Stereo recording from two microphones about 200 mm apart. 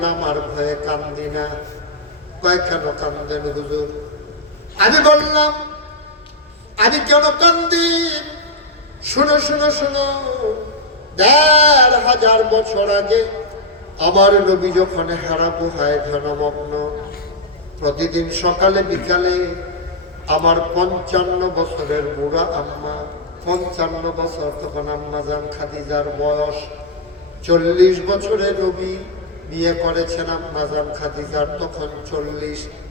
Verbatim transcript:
আমার ভয়ে কান্দি না। কয় কেন কান্দেন হুজুর? আমি বললাম আমি কেন কান্দি? শুনো শুনো শুনো, দেড় হাজার বছর আগে আমার নবী যখন হেরা গুহায় ধ্যানমগ্ন, প্রতিদিন সকালে বিকালে আমার পঞ্চান্ন বছরের বুড়া আম্মা, পঞ্চান্ন বছর তখন আম্মা জান খাদিজার বয়স, চল্লিশ বছরের নবী বিয়ে করেছেন আম্মা জান খাদিজার তখন চল্লিশ।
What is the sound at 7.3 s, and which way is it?
A man's voice, 30° right (ahead or behind).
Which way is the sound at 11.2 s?
30° right (ahead or behind).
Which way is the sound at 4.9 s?
30° right (ahead or behind).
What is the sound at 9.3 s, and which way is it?
A man's voice, 30° right (ahead or behind).